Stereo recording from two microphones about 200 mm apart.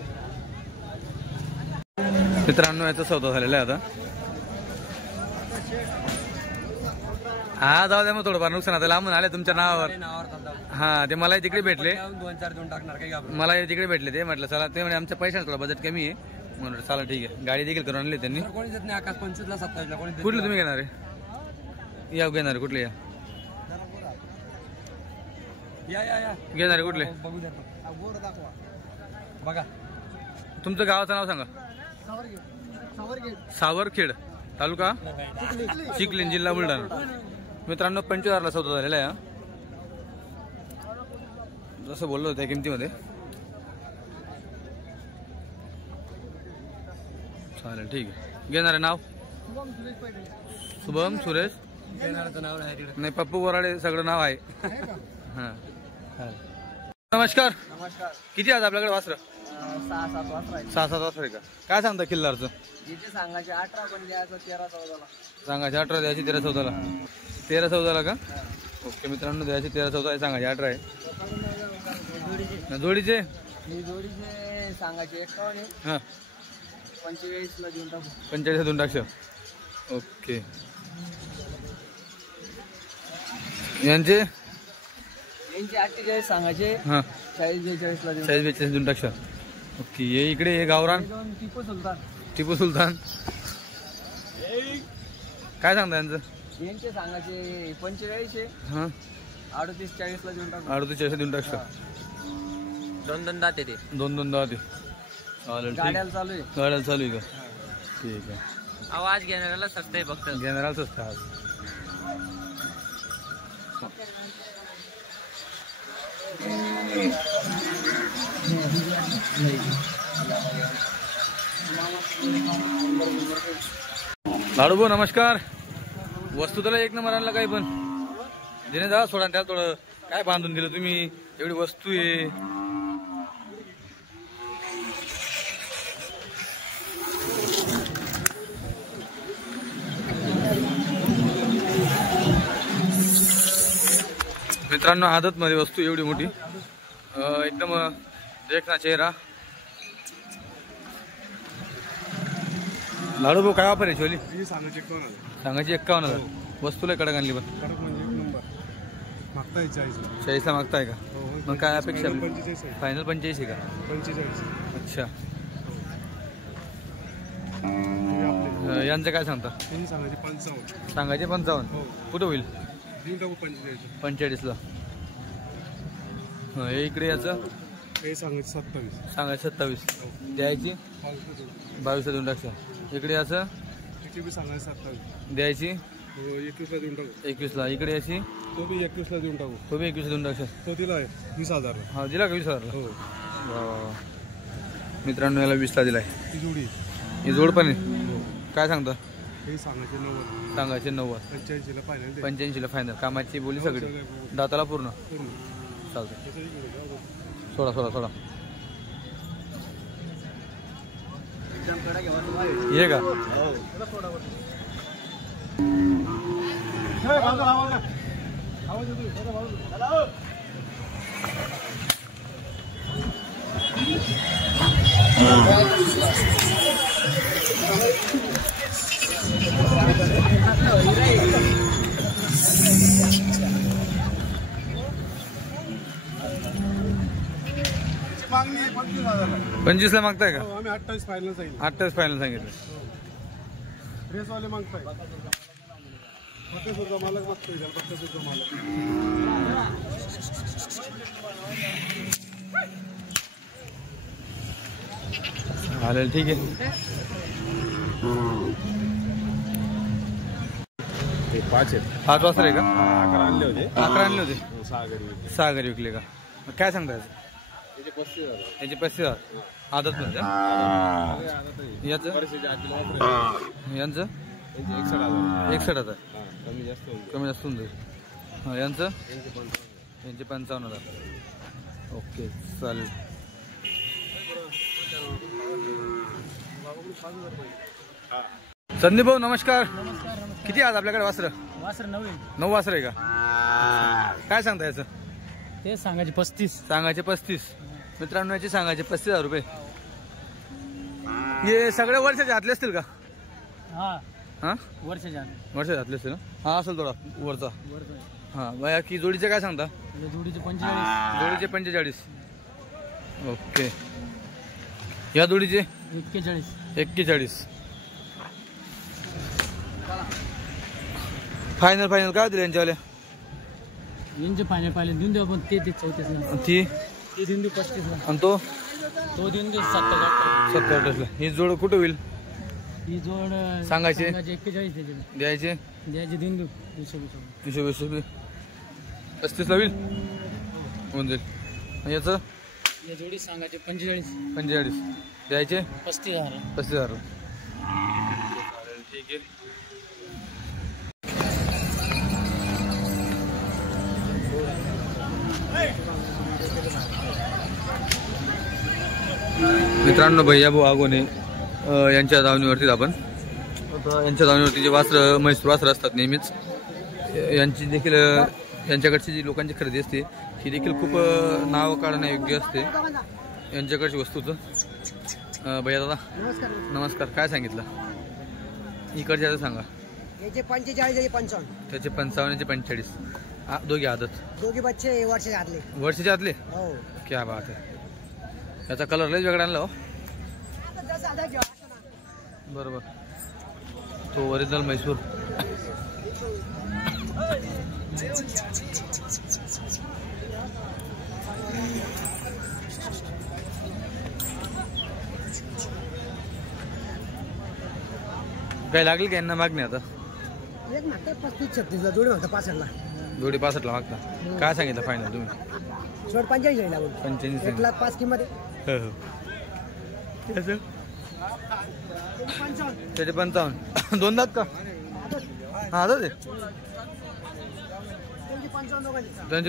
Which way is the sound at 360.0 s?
5° right (ahead or behind).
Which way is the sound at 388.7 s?
5° right (ahead or behind).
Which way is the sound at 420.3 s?
10° right (ahead or behind).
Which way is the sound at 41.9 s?
10° right (ahead or behind).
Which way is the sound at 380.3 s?
30° left (ahead or behind).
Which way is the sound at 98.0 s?
15° left (ahead or behind).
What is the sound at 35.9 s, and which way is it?
A man's voice, 5° right (ahead or behind).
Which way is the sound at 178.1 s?
50° right (ahead or behind).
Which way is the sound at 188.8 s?
35° right (ahead or behind).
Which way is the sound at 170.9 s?
10° right (ahead or behind).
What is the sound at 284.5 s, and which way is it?
Car alarm, 60° right (ahead or behind).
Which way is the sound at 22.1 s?
5° right (ahead or behind).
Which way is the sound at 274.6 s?
35° left (ahead or behind).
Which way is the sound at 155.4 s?
10° right (ahead or behind).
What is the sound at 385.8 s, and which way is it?
Speech, 10° right (ahead or behind).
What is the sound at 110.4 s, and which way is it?
A man's voice, 10° right (ahead or behind).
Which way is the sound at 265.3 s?
10° right (ahead or behind).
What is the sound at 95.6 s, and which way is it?
A man's voice, 10° right (ahead or behind).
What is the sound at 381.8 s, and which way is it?
A man's voice, 10° right (ahead or behind).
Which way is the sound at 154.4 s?
55° right (ahead or behind).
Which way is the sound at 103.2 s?
20° right (ahead or behind).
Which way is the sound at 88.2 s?
10° right (ahead or behind).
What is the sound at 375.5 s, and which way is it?
A man's voice, 5° right (ahead or behind).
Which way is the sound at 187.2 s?
10° right (ahead or behind).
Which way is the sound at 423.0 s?
10° right (ahead or behind).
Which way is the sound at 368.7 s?
5° right (ahead or behind).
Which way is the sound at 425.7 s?
10° right (ahead or behind).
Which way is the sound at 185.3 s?
15° right (ahead or behind).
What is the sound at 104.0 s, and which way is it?
A man's voice, 10° right (ahead or behind).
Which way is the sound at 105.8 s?
15° left (ahead or behind).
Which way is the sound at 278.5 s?
5° right (ahead or behind).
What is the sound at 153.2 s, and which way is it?
A man's voice, 10° right (ahead or behind).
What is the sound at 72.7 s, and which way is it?
Speech, 10° right (ahead or behind).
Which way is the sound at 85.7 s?
30° left (ahead or behind).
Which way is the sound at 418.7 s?
10° right (ahead or behind).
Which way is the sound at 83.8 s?
10° right (ahead or behind).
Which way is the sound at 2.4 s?
10° right (ahead or behind).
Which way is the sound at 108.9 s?
20° right (ahead or behind).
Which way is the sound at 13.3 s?
10° right (ahead or behind).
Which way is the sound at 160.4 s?
5° right (ahead or behind).